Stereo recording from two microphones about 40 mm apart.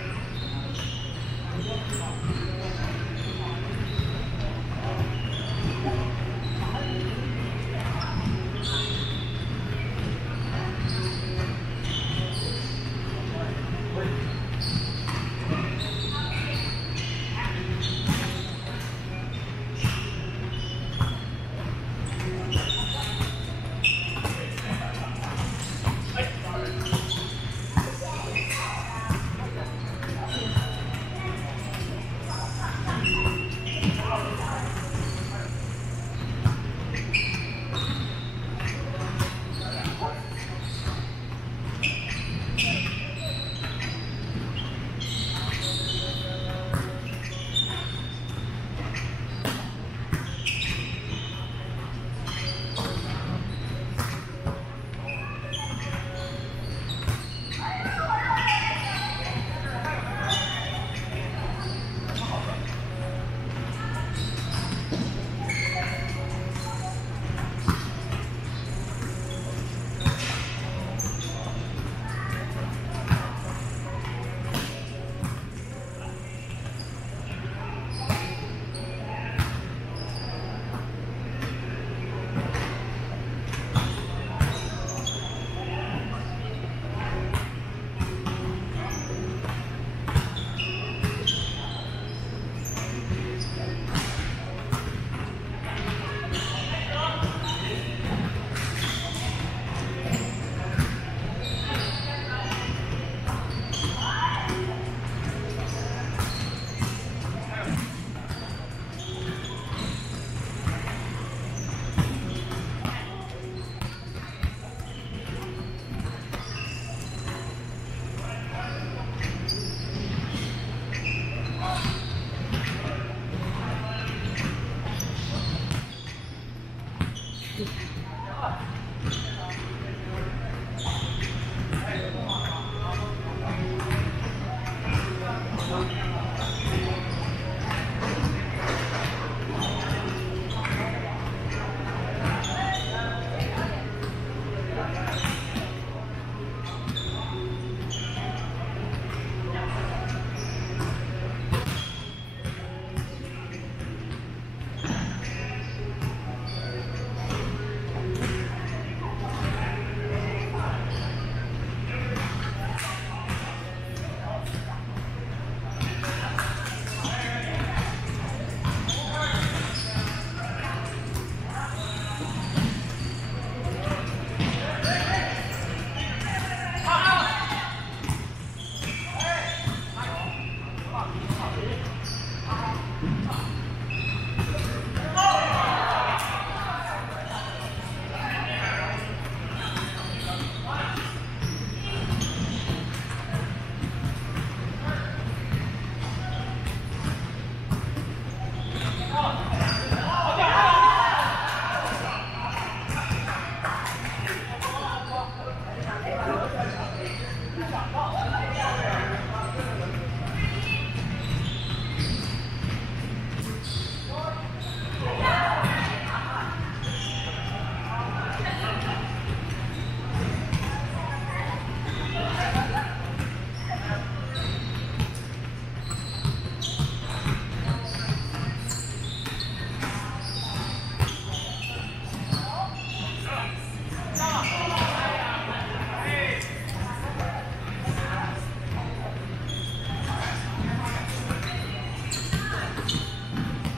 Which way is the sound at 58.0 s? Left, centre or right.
Centre.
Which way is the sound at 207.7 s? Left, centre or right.
Centre.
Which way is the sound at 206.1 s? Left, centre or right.
Centre.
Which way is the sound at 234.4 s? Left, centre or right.
Centre.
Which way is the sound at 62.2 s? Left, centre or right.
Centre.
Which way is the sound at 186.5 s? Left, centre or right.
Centre.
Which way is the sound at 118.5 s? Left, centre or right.
Centre.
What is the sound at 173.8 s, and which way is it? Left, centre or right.
Music, centre.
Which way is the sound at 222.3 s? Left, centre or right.
Centre.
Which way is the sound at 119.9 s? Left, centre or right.
Centre.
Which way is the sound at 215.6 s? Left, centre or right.
Right.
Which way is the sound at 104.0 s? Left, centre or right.
Centre.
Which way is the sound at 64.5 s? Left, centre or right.
Centre.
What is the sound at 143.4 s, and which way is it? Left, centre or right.
Music, centre.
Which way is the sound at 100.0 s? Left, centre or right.
Centre.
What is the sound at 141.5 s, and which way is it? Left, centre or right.
Music, centre.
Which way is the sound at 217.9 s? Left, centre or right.
Centre.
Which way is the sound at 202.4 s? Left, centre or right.
Centre.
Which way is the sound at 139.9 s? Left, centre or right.
Centre.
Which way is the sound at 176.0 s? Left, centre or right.
Centre.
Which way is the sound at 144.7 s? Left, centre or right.
Centre.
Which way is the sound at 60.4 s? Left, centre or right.
Centre.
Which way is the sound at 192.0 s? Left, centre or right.
Centre.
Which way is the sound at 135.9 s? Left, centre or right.
Centre.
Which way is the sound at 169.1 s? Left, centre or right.
Centre.